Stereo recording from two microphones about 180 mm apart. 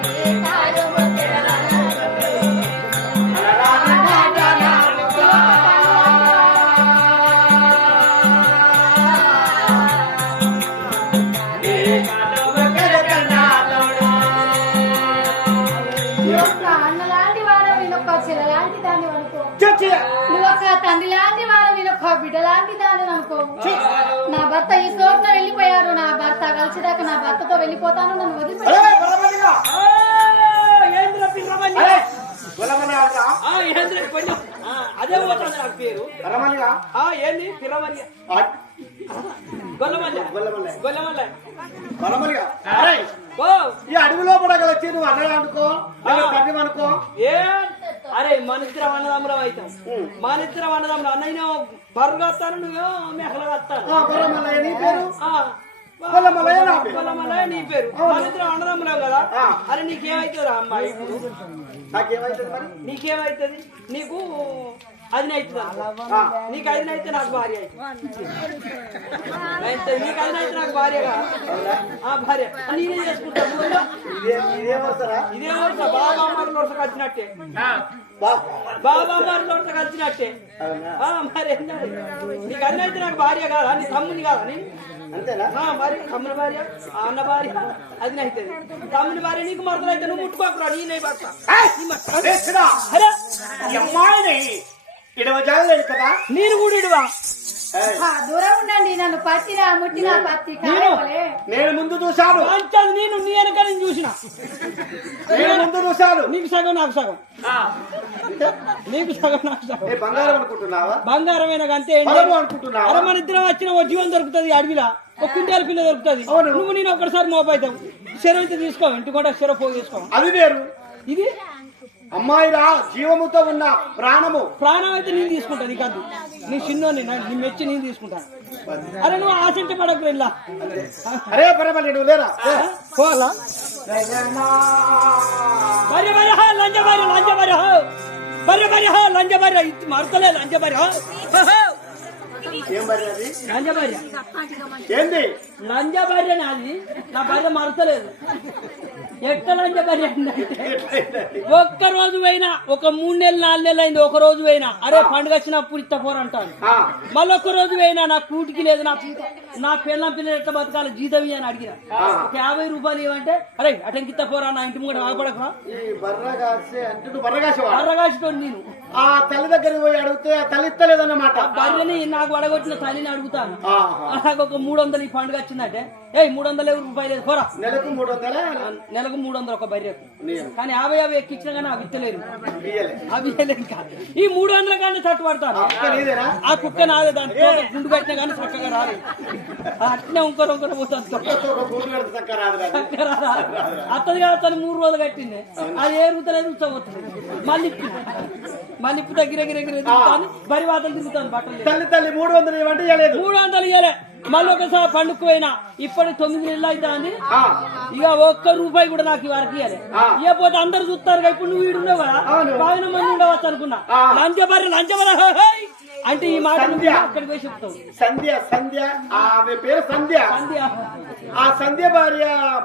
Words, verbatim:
తండ్రి లాంటి వారు వీళ్ళొక్క బిడ్డ లాంటి దాని అనుకో. నా భర్త ఈ చోట్ల వెళ్ళిపోయారు. నా భర్త కలిసిదాకా నా భర్తతో వెళ్ళిపోతాను. నన్ను వదిలిపోయాను. అదే పేరు ఏంది పిరమల్య గొల్లమల్య గొల్లమల్య గొల్లమల్య. ఈ అడవిలో పడగలొచ్చి నువ్వు అన్నయ్య అనుకో తండ్రి అనుకో. ఏ అరే మనిద్దరం అన్నదమ్ములం అవుతాం. మనిద్దరం అన్నదమ్ములు. అన్నయ్య బర్రు కాస్తాను నువ్వో మేకలు కాస్తాను. గొల్లమల్లయ్య నీ పేరు. మనిద్దరం అన్నదమ్ములం కదా. అరే నీకేమైతుందా అమ్మాయి? నాకేమైతుంది మరి? నీకేమైతుంది? నీకు అది అవుతుందా? నీకు అది అయితే నాకు భార్య అయితే నీకు అది అయితే నాకు భార్యగా భార్య నేనే చేసుకుంటాను. ఇదే వరుస బాబా అమ్మారు వరుస వచ్చినట్టే. బాబా అమ్మారు వరుస వచ్చినట్టే. మరి నీకు అది అయితే నాకు భార్య కాదా? నీ తమ్ముని కాదా? నీ అంతేనా? మరి తమ్ముని భార్య అన్న భార్య అది అవుతుంది. తమ్ముని భార్య నీకు మరదలు అయితే నువ్వు ముట్టుకోకురా. నేనే ఇడవ జాగలేదు కదా. నేను కూడా ఇడవా. దూరం ఉండండి. నన్ను పట్టినా ముట్టినా పత్తి నేను ముందు చూశాను. నేను నీ వెనక నేను చూసిన. నేను ముందు చూశాను. నీకు సగం నాకు సగం. నీకు సగం నాకు సగం. బంగారం అనుకుంటున్నావా? బంగారమైన అంతే అనుకుంటున్నా. అరే మన ఇద్దరం వచ్చిన జీవం దొరుకుతుంది అడవిలా. ఒక కుంటాల పిల్ల దొరుకుతుంది. నువ్వు నేను ఒక్కసారి మోపైతావు. శరం అయితే తీసుకో. ఇంటి కూడా శర పోగు తీసుకో. అది వేరు. ఇది అమ్మాయిరా జీవముతో ఉన్న ప్రాణము. ప్రాణం అయితే నేను తీసుకుంటా. నీకు అద్దు. నీ చిన్నోని నీ మెచ్చి నేను తీసుకుంటాను. అరే నువ్వు ఆశంటే పడకు. వెళ్ళా. అరే పరమల్లి నువ్వు లేరా? పోలా బరి బరి హా లంజ బరి లంజ బరి హా బరి బరి హా లంజ బరి ఇది మార్తలే లంజ బరి హా. ఏం బరి అది? లంజ బరి. ఏంది లంజ బరి? నాది నా భార్య మార్తలేదు. ఎట్లా లంజ బరి ఒక్క రోజు పోయినా ఒక మూడు నెలలు నాలుగు నెలలు అయింది. ఒక రోజు పోయినా అరే పండుగ వచ్చినప్పుడు ఇత్త పోరంటాను. మళ్ళీ ఒక్క రోజు పోయినా నా కూటికి లేదు. నా నా పిల్లం పిల్లలు ఎట్లా బతకాలి జీతం అని అడిగిన. ఒక యాభై రూపాయలు ఏమంటే అరే అటెంకి ఇత్త పోరా నా ఇంటి కూడా ఆగపడక బర్రగాసితో నేను ఆ తల్లి దగ్గరికి పోయి అడిగితే తల్లి ఇస్తలేదన్నమాట. బర్రెని నాకు అడగొచ్చిన తల్లిని అడుగుతాను. నాకు ఒక మూడు వందలు ఈ పండుగ వచ్చిందంటే ఏ మూడు వందల రూపాయలు పోరా. నెలకు మూడు వందల నెలకు మూడు వందలు ఒక బర్రెకు. కానీ యాభై యాభై ఎక్కించినా కానీ అవి ఇత్తలేరు. అవి ఇంకా ఈ మూడు వందల కానీ తట్టు పడతాను. ఆ కుక్క నాదే. దాని గుండు కట్టినా కానీ చక్కగా రాదు. అట్నే ఇంకొక ఇంకొక పోతాను. అత్తది కదా తను మూడు రోజులు కట్టింది. అది ఏరుగుతలేదు ఉచ్చబోతుంది. మళ్ళీ మళ్ళీ ఇప్పుడు దగ్గర దగ్గర తిరుగుతాను. బరి వాతలు తిరుగుతాను. బట్టలు తల్లి తల్లి మూడు వందలు ఇవ్వండి. మూడు వందలు ఇవ్వలే. మళ్ళీ ఒకసారి పండుగ పోయినా ఇప్పటికి తొమ్మిది నెలలు అవుతాంది. ఇక ఒక్క రూపాయి కూడా నాకు వరకు ఇవ్వాలి. ఇవ్వకపోతే అందరు చూస్తారు. ఇప్పుడు నువ్వు వీడు ఉండవు కదా. బాగా మంది ఉండవచ్చు అనుకున్నా. లంచబరి లంచబరి అంటే ఈ మాట అక్కడికి పోయి చెప్తావు. సంధ్య సంధ్య ఆమె పేరు సంధ్య. సంధ్య ఆ సంధ్య భార్య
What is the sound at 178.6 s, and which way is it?
A woman's voice, 30° left (ahead or behind).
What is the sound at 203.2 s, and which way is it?
A man's voice, 30° left (ahead or behind).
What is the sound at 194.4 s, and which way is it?
A man's voice, 30° left (ahead or behind).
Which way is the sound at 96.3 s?
40° left (ahead or behind).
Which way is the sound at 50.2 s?
30° left (ahead or behind).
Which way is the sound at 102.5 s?
35° right (ahead or behind).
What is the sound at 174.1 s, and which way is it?
A man's voice, 30° left (ahead or behind).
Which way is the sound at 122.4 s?
15° left (ahead or behind).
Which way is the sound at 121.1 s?
35° right (ahead or behind).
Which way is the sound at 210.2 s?
30° left (ahead or behind).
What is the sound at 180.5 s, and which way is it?
A woman's voice, 30° left (ahead or behind).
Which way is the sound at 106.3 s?
35° right (ahead or behind).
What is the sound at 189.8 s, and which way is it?
A man's voice, 30° left (ahead or behind).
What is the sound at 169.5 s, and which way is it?
A man's voice, 10° left (ahead or behind).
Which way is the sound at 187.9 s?
30° left (ahead or behind).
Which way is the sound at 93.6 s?
10° left (ahead or behind).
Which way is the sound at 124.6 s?
35° right (ahead or behind).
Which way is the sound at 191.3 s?
30° right (ahead or behind).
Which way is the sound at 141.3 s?
60° left (ahead or behind).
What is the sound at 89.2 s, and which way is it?
A man's voice, 30° left (ahead or behind).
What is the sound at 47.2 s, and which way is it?
Speech, 30° left (ahead or behind).